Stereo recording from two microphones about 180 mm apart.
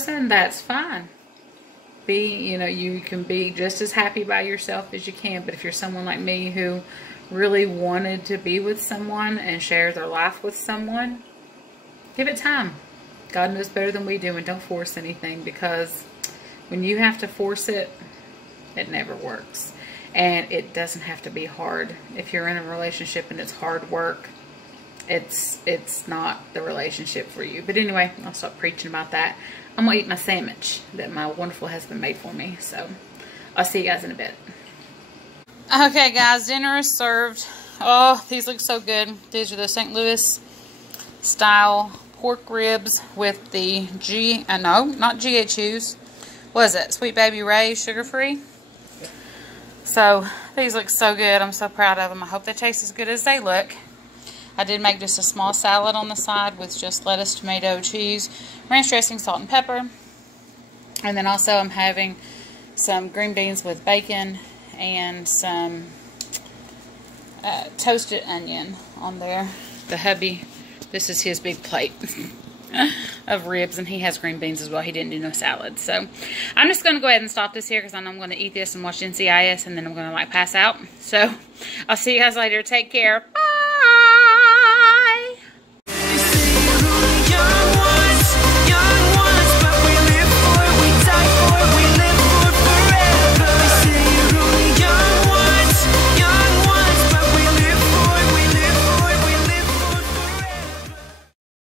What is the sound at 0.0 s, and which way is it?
A woman's voice, 15° right (ahead or behind).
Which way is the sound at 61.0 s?
5° left (ahead or behind).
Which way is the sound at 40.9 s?
10° right (ahead or behind).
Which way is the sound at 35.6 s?
Centre (ahead or behind).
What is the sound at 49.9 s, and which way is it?
A woman's voice, 10° right (ahead or behind).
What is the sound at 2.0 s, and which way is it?
A woman's voice, 15° right (ahead or behind).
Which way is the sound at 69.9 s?
10° right (ahead or behind).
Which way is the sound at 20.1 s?
15° right (ahead or behind).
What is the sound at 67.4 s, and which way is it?
A woman's voice, 20° left (ahead or behind).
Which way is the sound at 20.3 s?
15° right (ahead or behind).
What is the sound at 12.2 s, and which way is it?
A woman's voice, 15° right (ahead or behind).